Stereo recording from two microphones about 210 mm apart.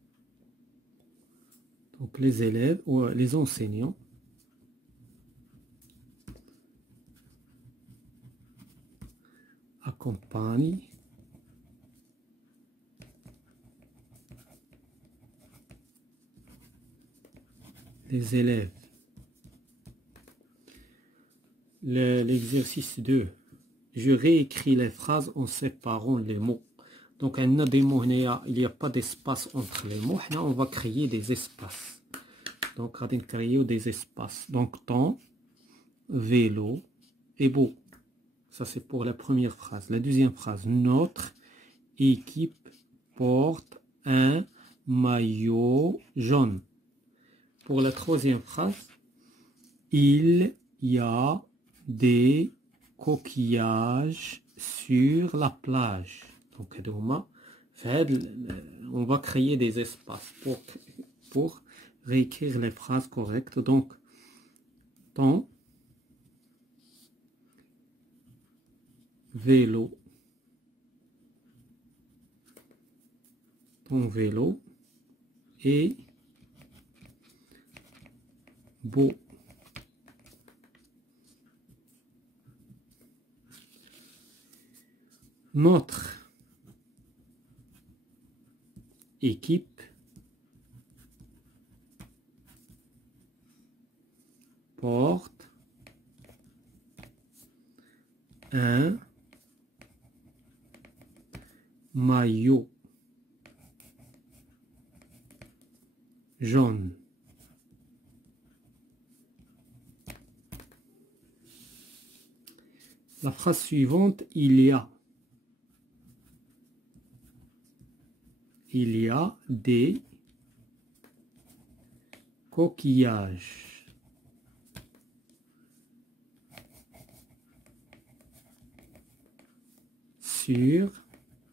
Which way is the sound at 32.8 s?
25° right (ahead or behind).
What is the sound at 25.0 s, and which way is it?
Speech, 35° right (ahead or behind).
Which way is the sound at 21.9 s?
35° right (ahead or behind).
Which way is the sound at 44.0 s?
35° right (ahead or behind).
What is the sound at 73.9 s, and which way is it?
Speech, 50° right (ahead or behind).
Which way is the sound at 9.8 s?
45° right (ahead or behind).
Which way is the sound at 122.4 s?
45° right (ahead or behind).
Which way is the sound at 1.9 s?
45° right (ahead or behind).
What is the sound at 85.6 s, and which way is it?
Speech, 45° right (ahead or behind).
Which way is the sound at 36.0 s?
35° right (ahead or behind).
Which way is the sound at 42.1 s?
35° right (ahead or behind).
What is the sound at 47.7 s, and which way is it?
Speech, 30° right (ahead or behind).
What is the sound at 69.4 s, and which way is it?
Speech, 45° right (ahead or behind).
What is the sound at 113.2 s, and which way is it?
Speech, 40° right (ahead or behind).